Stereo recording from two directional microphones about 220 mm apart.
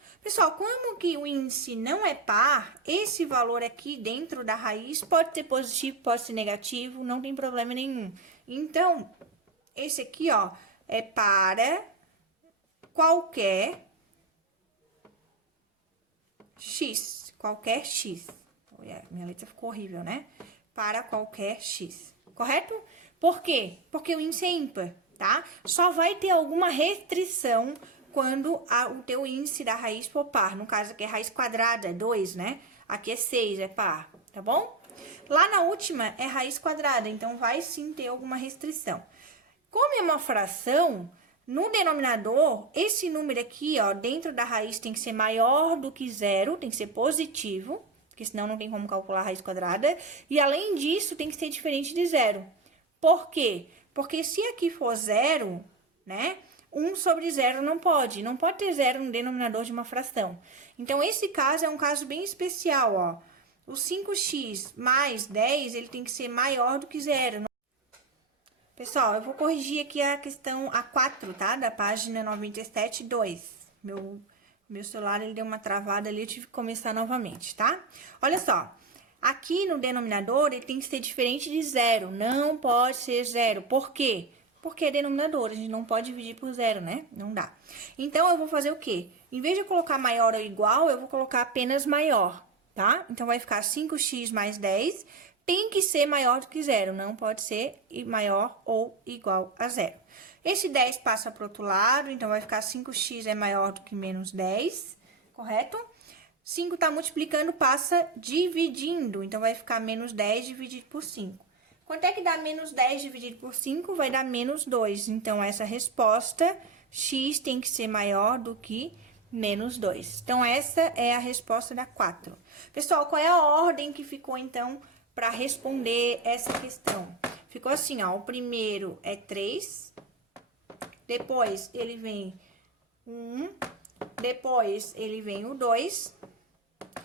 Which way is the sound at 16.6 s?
40° right (ahead or behind).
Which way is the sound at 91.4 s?
35° right (ahead or behind).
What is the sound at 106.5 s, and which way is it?
A woman's voice, 45° right (ahead or behind).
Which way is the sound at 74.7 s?
40° right (ahead or behind).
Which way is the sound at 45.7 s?
35° right (ahead or behind).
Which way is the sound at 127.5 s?
35° right (ahead or behind).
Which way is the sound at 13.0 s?
40° right (ahead or behind).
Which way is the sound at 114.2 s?
35° right (ahead or behind).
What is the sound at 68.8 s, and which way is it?
A woman's voice, 35° right (ahead or behind).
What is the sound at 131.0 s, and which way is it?
A woman's voice, 40° right (ahead or behind).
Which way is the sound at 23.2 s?
35° right (ahead or behind).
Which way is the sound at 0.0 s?
40° right (ahead or behind).